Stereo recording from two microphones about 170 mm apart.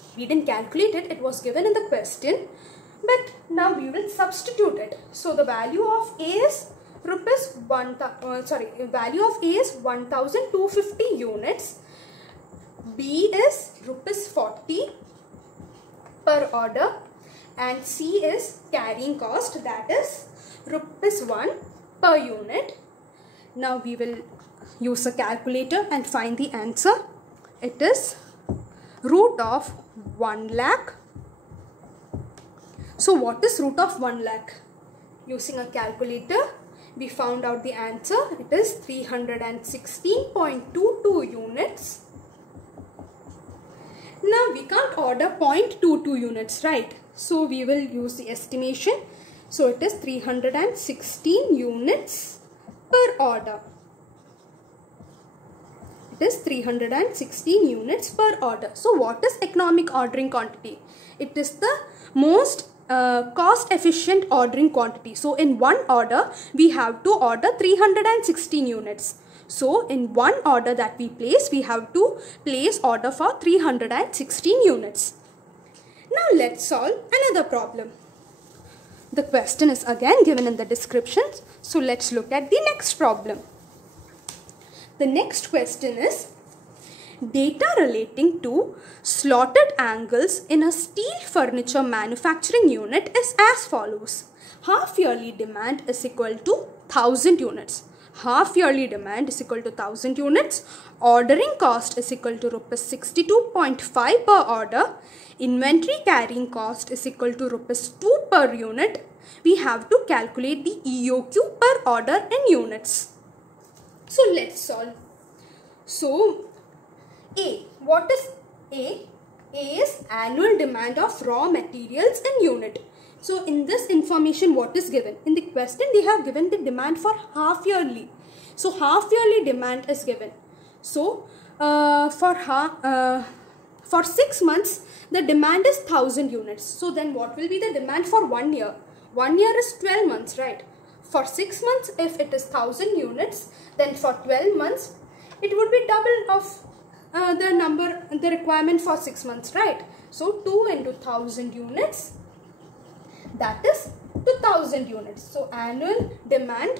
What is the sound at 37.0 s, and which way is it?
A woman's voice, 75° left (ahead or behind).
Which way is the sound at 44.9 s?
55° left (ahead or behind).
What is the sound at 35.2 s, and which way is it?
A woman's voice, 90° left.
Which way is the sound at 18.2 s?
90° left.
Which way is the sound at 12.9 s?
90° left.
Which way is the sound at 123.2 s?
70° left (ahead or behind).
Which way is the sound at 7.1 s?
90° left.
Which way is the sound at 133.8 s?
30° left (ahead or behind).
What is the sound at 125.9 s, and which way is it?
A woman's voice, 25° left (ahead or behind).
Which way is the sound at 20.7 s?
85° left.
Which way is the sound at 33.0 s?
15° left (ahead or behind).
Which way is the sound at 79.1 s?
20° right (ahead or behind).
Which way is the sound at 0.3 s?
90° left.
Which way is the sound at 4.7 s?
90° left.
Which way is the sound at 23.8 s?
5° left (ahead or behind).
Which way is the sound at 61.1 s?
25° left (ahead or behind).